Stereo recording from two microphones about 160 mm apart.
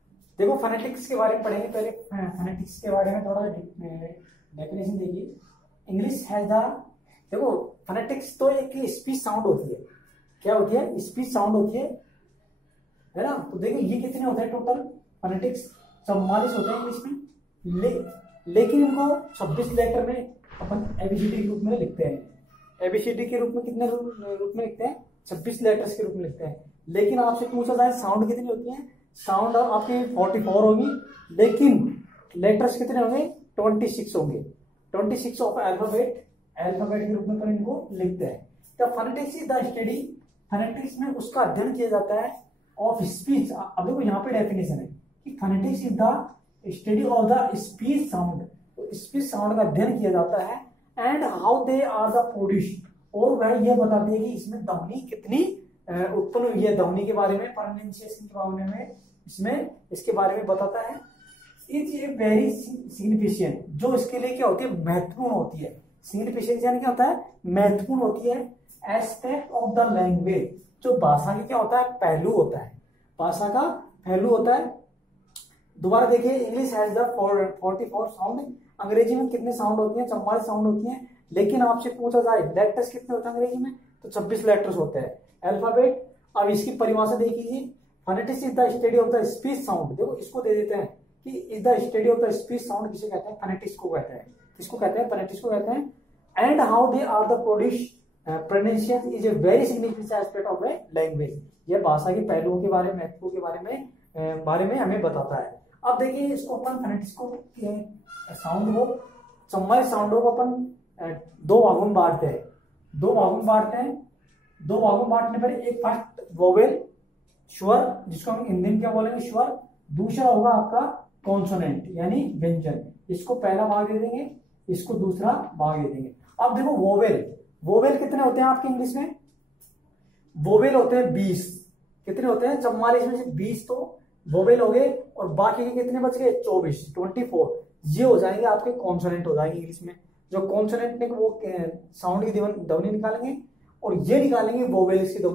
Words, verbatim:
देखो फोनेटिक्स के बारे में पढ़ेंगे। पहले फोनेटिक्स के बारे में थोड़ा डेफिनेशन देखिए। इंग्लिश हैज द, देखो फोनेटिक्स तो एक स्पीच साउंड होती है। क्या होती है? स्पीच साउंड होती है, है ना। तो देखिए ये कितने होते हैं टोटल फोनेटिक्स? चौवालीस होते हैं इंग्लिश में, ले, लेकिन इनको छब्बीस लेटर में अपन एबीसीडी के रूप में लिखते हैं। एबीसीडी के रूप में कितने रूप में लिखते हैं? छब्बीस लेटर्स के रूप में लिखते हैं। लेकिन आपसे पूछा जाए साउंड कितनी होती है? साउंड आपकी चौवालीस होगी, लेकिन लेटर्स कितने होंगे? छब्बीस होंगे। छब्बीस ऑफ अल्फाबेट, अल्फाबेट के रूप में अपन इनको लिखते हैं। तो phonetics is the study, phonetics में उसका अध्ययन किया जाता है ऑफ स्पीच। अब देखो यहाँ पे डेफिनेशन है कि phonetics is the study of the speech sound, तो स्पीच साउंड का अध्ययन किया जाता है। And how they are the produced, और वह यह बताती है कि इसमें ध्वनि कितनी उत्पन्न हुई है। ध्वनि के बारे में, प्रोनाउंसिएशन के बारे में इसमें इसके बारे में बताता है। इज ए वेरी सिग्निफिकेंट, जो इसके लिए क्या होती है? महत्वपूर्ण होती है। सिग्निफिकेंट यानी क्या होता है? महत्वपूर्ण होती है। एस्पेक्ट ऑफ द लैंग्वेज, जो भाषा की क्या होता है? पहलू होता है, भाषा का पहलू होता है। दोबारा देखिए, English has the forty four sound, अंग्रेजी में कितने साउंड होती हैं? चौवालीस साउंड होती हैं। लेकिन आपसे पूछा जाए लेटर्स कितने होते हैं अंग्रेजी में? तो छब्बीस लेटर्स होते हैं। अल्फाबेट, अब इसकी परिभाषा देखिए। Phonetics is the study of the speech sound, देखो इसको दे देते हैं कि is the study of the speech sound किसे कहते हैं? फोनेटिक्स को कहते हैं। किसको कहते हैं? फोनेटिक्स को कहते हैं। And how they are the produce pronunciation is a very significant aspect of a language, यह भाषा के पहलुओं के बारे में, महत्व के बारे में बारे में हमें बताता है। अब देखिए इसको अपन फोनेटिक्स को साउंड को, चौवालीस साउंडों को अपन दो भागों में बांटते हैं। दो भागों में बांटते हैं दो भागों में बांटने पर एक फर्स्ट वोवेल स्वर, जिसको हम हिंदी में क्या बोलेंगे? स्वर। दूसरा होगा आपका कॉन्सोनेंट यानी व्यंजन। इसको पहला भाग दे देंगे, इसको दूसरा भाग दे देंगे। अब देखो वोवेल, वोवेल कितने होते हैं आपके इंग्लिश में? वोवेल होते हैं बीस। कितने होते हैं? चौवालीस में से बीस तो वोवेल हो गए, और बाकी के कितने बच गए? चौबीस, चौबीस। ये हो जाएंगे आपके कॉन्सोनेंट हो जाएंगे इंग्लिश में। जो कॉन्सोनेंट ने वो साउंड की ध्वनि निकालेंगे, और ये निकालेंगे वोवेल्स की ध्वनि।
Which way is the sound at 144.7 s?
15° left (ahead or behind).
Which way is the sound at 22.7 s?
5° left (ahead or behind).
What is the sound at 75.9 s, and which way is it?
Speech, 20° left (ahead or behind).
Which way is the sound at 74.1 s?
25° left (ahead or behind).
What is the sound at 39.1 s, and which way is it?
A woman's voice, 20° left (ahead or behind).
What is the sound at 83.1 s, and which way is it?
A woman's voice, centre (ahead or behind).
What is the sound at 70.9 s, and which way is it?
Speech, 10° left (ahead or behind).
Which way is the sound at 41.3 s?
25° left (ahead or behind).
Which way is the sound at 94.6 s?
15° left (ahead or behind).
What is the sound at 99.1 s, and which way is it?
Speech, 20° left (ahead or behind).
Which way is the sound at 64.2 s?
15° left (ahead or behind).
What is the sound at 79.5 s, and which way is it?
Speech, 15° left (ahead or behind).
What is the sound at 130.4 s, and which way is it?
Speech, 10° left (ahead or behind).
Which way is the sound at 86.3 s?
15° left (ahead or behind).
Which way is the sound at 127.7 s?
25° left (ahead or behind).